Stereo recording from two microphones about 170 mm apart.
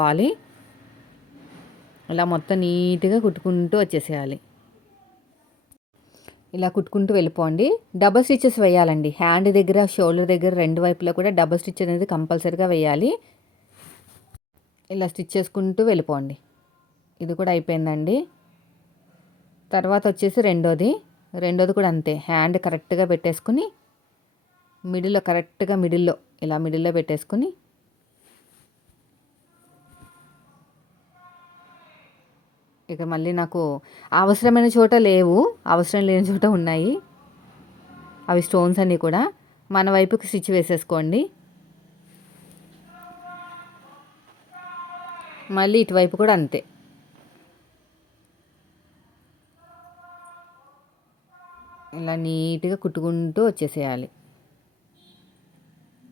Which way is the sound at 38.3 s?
25° left (ahead or behind).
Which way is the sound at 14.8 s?
25° left (ahead or behind).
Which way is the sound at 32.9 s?
25° left (ahead or behind).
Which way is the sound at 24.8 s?
25° left (ahead or behind).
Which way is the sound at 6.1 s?
25° left (ahead or behind).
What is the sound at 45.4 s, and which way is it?
A woman's voice, 25° left (ahead or behind).